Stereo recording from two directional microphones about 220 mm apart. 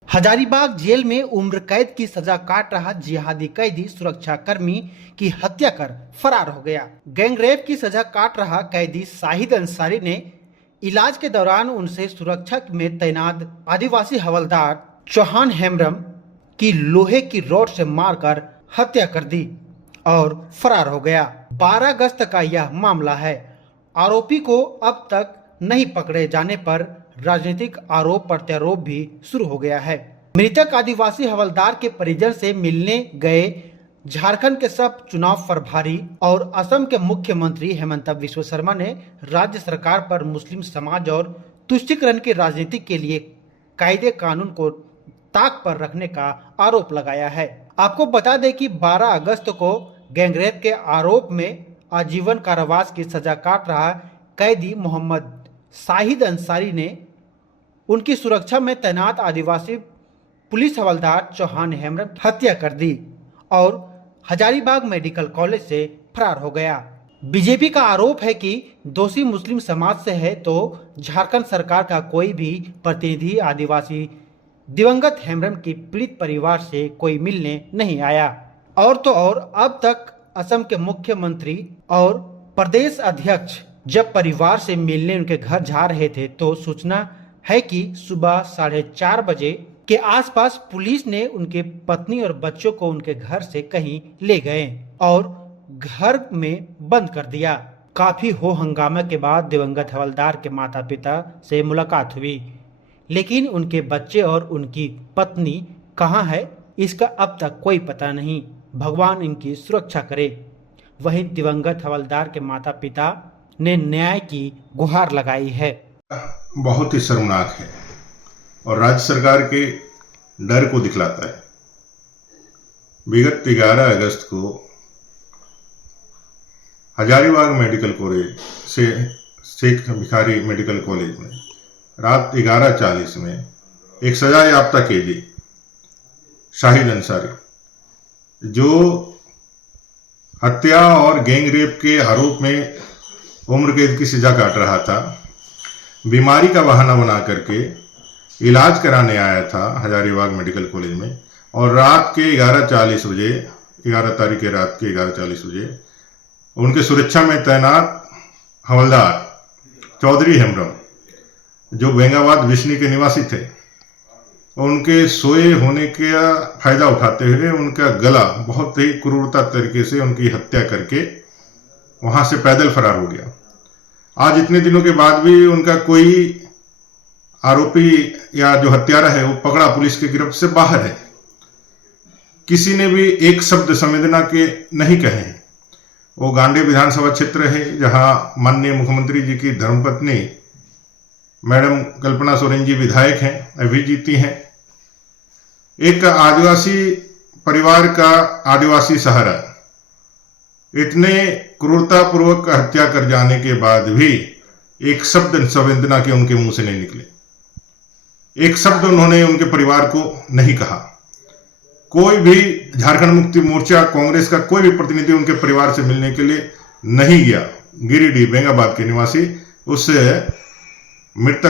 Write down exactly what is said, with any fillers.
Hazaribagh jail में उम्र कैद की सजा काट रहा जिहादी कैदी सुरक्षा कर्मी की हत्या कर फरार हो गया। गैंगरेप की सजा काट रहा कैदी शाहिद अंसारी ने इलाज के दौरान उनसे सुरक्षा में तैनात आदिवासी हवलदार चौहान हेम्ब्रम की लोहे की रॉड से मारकर हत्या कर दी और फरार हो गया। बारह अगस्त का यह मामला है। आरोपी को अब तक नहीं पकड़े जाने पर राजनीतिक आरोप प्रत्यारोप भी शुरू हो गया है। मृतक आदिवासी हवलदार के परिजन से मिलने गए झारखंड के सब चुनाव प्रभारी और असम के मुख्यमंत्री हेमंत बिस्वा शर्मा ने राज्य सरकार पर मुस्लिम समाज और तुष्टीकरण की राजनीति के लिए कायदे कानून को ताक पर रखने का आरोप लगाया है। आपको बता दें कि बारह अगस्त को गैंगरेप के आरोप में आजीवन कारावास की सजा काट रहा कैदी मोहम्मद शाहिद अंसारी ने उनकी सुरक्षा में तैनात आदिवासी पुलिस हवलदार चौहान हेम्ब्रम हत्या कर दी और हजारीबाग मेडिकल कॉलेज से फरार हो गया। बीजेपी का आरोप है कि दोषी मुस्लिम समाज से है तो झारखंड सरकार का कोई भी प्रतिनिधि आदिवासी दिवंगत हेम्ब्रम की पीड़ित परिवार से कोई मिलने नहीं आया। और तो और अब तक असम के मुख्यमंत्री और प्रदेश अध्यक्ष जब परिवार से मिलने उनके घर जा रहे थे तो सूचना है कि सुबह साढ़े चार बजे के आसपास पुलिस ने उनके पत्नी और बच्चों को उनके घर से कहीं ले गए और घर में बंद कर दिया। काफी हो हंगामे के बाद दिवंगत हवलदार के माता पिता से मुलाकात हुई, लेकिन उनके बच्चे और उनकी पत्नी कहाँ है इसका अब तक कोई पता नहीं। भगवान इनकी सुरक्षा करे। वहीं दिवंगत हवलदार के माता पिता ने न्याय की गुहार लगाई है। बहुत ही शर्मनाक है और राज्य सरकार के डर को दिखलाता है। विगत ग्यारह अगस्त को हजारीबाग मेडिकल कॉलेज से शेख भिखारी मेडिकल कॉलेज में रात ग्यारह चालीस में एक सजा याफ्ता कैदी शाहिद अंसारी जो हत्या और गैंगरेप के आरोप में उम्र कैद की सजा काट रहा था, बीमारी का बहाना बना करके इलाज कराने आया था हजारीबाग मेडिकल कॉलेज में और रात के ग्यारह चालीस बजे ग्यारह तारीख के रात के ग्यारह चालीस बजे उनके सुरक्षा में तैनात हवलदार चौधरी हेम्ब्रम जो बेंगाबाद बिशनी के निवासी थे, उनके सोए होने का फायदा उठाते हुए उनका गला बहुत ही क्रूरता तरीके से उनकी हत्या करके वहां से पैदल फरार हो गया। आज इतने दिनों के बाद भी उनका कोई आरोपी या जो हत्यारा है वो पकड़ा पुलिस के गिरफ्त से बाहर है। किसी ने भी एक शब्द संवेदना के नहीं कहे हैं। वो गांडी विधानसभा क्षेत्र है जहां माननीय मुख्यमंत्री जी की धर्मपत्नी मैडम कल्पना सोरेन जी विधायक हैं, अभी जीती हैं। एक आदिवासी परिवार का आदिवासी सहारा इतने क्रूरतापूर्वक हत्या कर जाने के बाद भी एक शब्द संवेदना के उनके मुंह से नहीं निकले। एक शब्द उन्होंने उनके परिवार को नहीं कहा। कोई भी झारखंड मुक्ति मोर्चा कांग्रेस का कोई भी प्रतिनिधि उनके परिवार से मिलने के लिए नहीं गया। गिरिडीह बेंगाबाद के निवासी उस मृतक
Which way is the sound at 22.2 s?
35° right (ahead or behind).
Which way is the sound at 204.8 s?
10° left (ahead or behind).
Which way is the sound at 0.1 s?
35° right (ahead or behind).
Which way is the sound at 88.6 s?
30° right (ahead or behind).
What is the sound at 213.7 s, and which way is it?
A man's voice, 10° left (ahead or behind).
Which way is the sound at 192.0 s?
10° left (ahead or behind).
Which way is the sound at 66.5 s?
30° right (ahead or behind).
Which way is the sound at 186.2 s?
10° left (ahead or behind).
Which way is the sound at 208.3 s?
10° left (ahead or behind).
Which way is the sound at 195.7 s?
10° left (ahead or behind).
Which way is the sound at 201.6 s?
10° left (ahead or behind).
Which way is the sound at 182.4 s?
10° left (ahead or behind).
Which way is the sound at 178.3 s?
15° left (ahead or behind).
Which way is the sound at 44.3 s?
35° right (ahead or behind).